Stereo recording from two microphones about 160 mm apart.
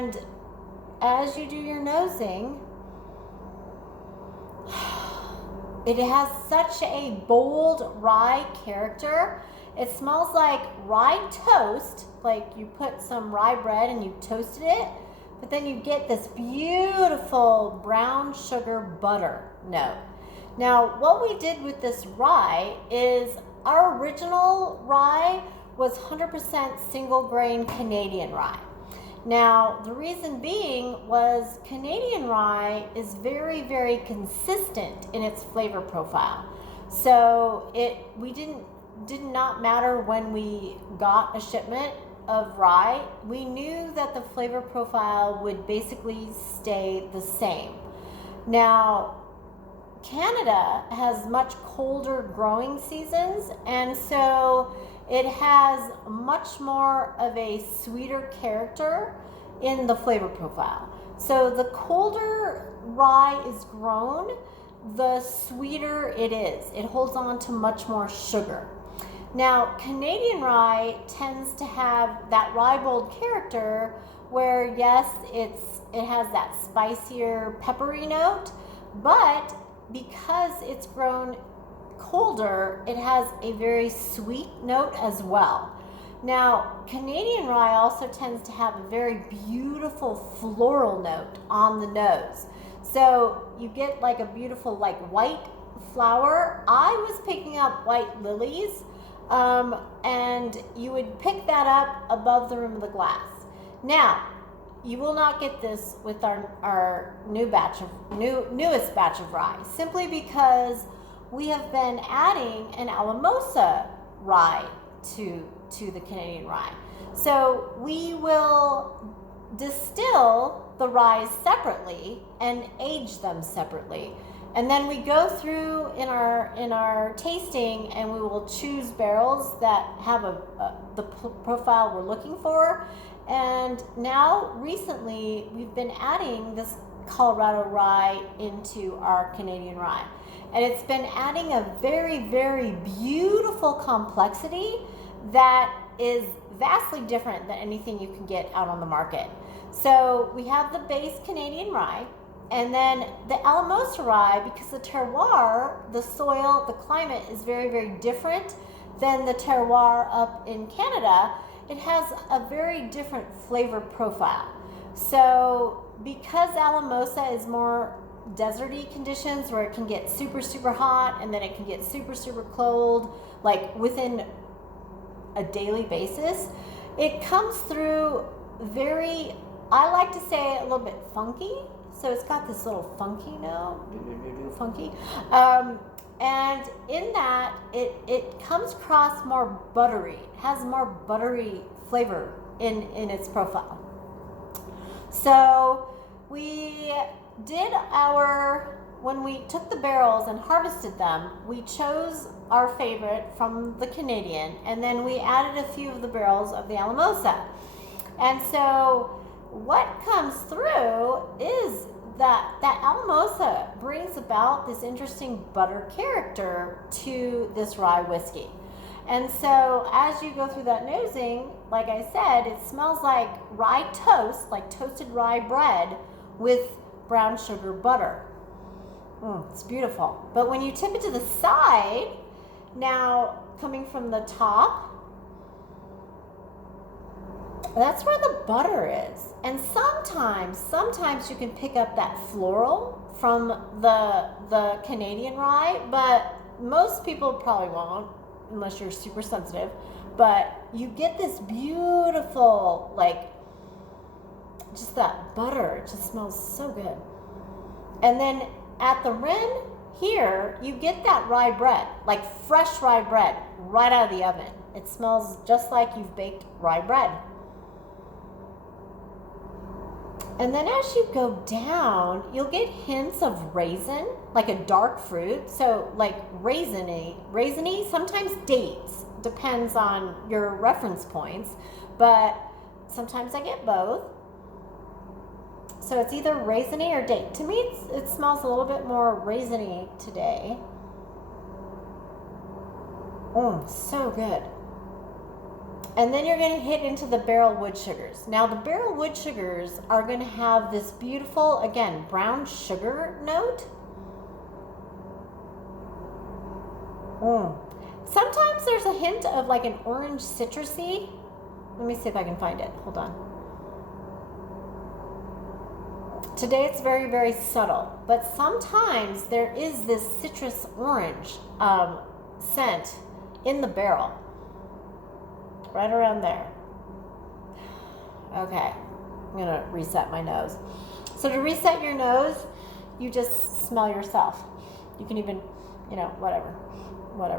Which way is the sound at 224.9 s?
25° right (ahead or behind).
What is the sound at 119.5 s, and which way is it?
A woman's voice, 30° right (ahead or behind).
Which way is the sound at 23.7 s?
35° right (ahead or behind).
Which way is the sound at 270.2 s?
30° right (ahead or behind).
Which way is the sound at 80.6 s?
30° right (ahead or behind).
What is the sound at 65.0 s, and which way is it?
A woman's voice, 30° right (ahead or behind).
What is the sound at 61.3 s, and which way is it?
A woman's voice, 30° right (ahead or behind).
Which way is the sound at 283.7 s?
30° right (ahead or behind).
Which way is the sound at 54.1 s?
35° right (ahead or behind).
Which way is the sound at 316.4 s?
30° right (ahead or behind).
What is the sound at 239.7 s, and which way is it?
A woman's voice, 30° right (ahead or behind).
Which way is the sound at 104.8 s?
30° right (ahead or behind).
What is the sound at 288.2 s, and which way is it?
A woman's voice, 30° right (ahead or behind).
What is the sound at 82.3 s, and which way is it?
A woman's voice, 30° right (ahead or behind).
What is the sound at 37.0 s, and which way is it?
A woman's voice, 30° right (ahead or behind).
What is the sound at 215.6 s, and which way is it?
A woman's voice, 30° right (ahead or behind).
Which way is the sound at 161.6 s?
30° right (ahead or behind).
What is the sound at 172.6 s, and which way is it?
A woman's voice, 30° right (ahead or behind).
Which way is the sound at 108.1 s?
35° right (ahead or behind).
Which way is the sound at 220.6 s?
25° right (ahead or behind).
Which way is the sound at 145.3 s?
30° right (ahead or behind).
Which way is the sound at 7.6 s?
30° right (ahead or behind).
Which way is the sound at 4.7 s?
30° right (ahead or behind).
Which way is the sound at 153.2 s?
30° right (ahead or behind).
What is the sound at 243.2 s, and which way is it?
A woman's voice, 30° right (ahead or behind).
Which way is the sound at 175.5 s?
25° right (ahead or behind).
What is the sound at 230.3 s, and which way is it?
A woman's voice, 30° right (ahead or behind).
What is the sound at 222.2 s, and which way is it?
A woman's voice, 25° right (ahead or behind).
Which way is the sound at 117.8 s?
30° right (ahead or behind).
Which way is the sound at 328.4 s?
35° right (ahead or behind).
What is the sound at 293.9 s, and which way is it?
A woman's voice, 30° right (ahead or behind).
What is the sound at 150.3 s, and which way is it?
A woman's voice, 30° right (ahead or behind).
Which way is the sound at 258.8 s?
30° right (ahead or behind).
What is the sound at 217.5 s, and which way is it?
A woman's voice, 30° right (ahead or behind).